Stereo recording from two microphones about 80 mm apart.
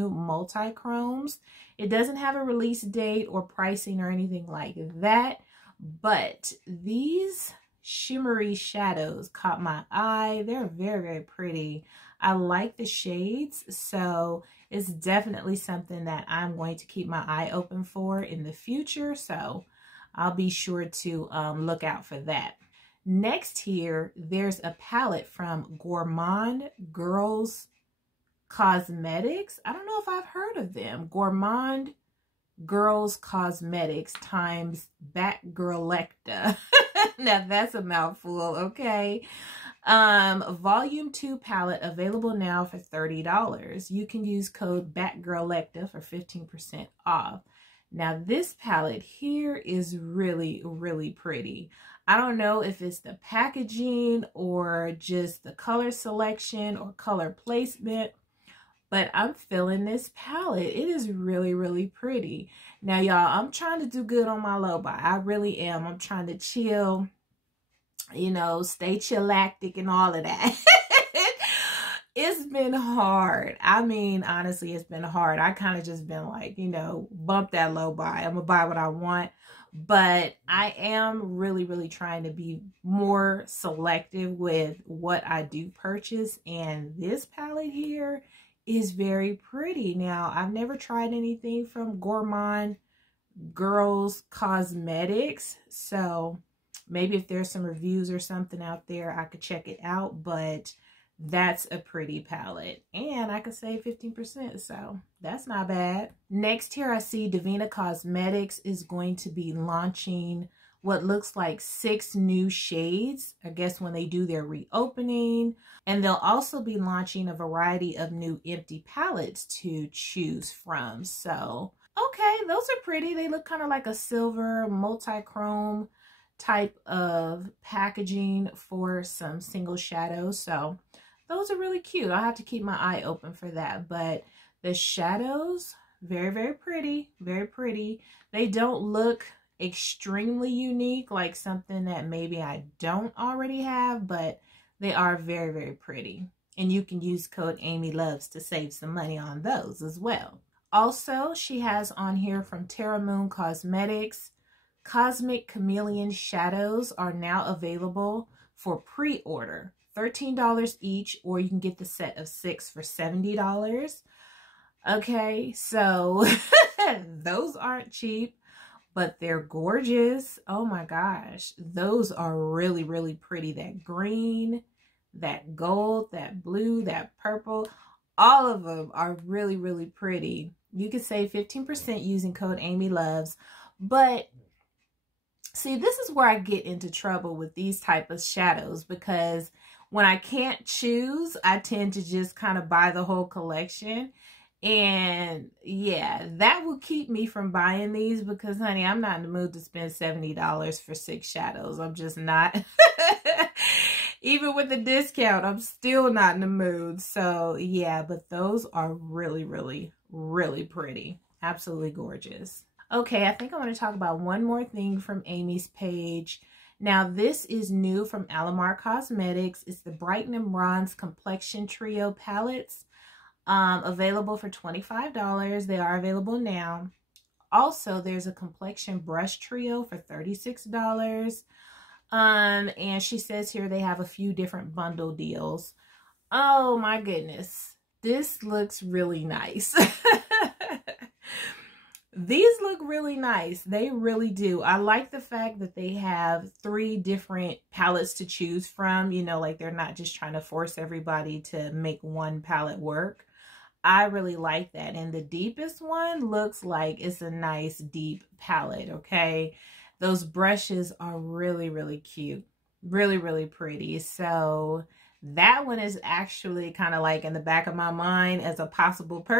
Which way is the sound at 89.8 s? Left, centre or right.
Right.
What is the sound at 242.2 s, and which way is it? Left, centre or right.
A woman's voice, right.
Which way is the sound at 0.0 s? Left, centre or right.
Right.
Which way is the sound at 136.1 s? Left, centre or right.
Right.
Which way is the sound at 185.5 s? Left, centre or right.
Right.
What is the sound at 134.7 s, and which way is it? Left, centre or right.
Speech, right.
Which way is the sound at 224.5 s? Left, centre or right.
Right.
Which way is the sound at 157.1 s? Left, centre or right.
Right.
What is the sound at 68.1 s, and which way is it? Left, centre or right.
Speech, right.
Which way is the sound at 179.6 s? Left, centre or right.
Right.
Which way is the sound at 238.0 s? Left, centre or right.
Right.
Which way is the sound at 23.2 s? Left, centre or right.
Right.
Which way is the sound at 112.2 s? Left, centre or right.
Right.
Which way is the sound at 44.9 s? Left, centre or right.
Right.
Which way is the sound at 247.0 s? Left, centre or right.
Right.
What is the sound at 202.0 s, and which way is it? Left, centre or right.
Speech, right.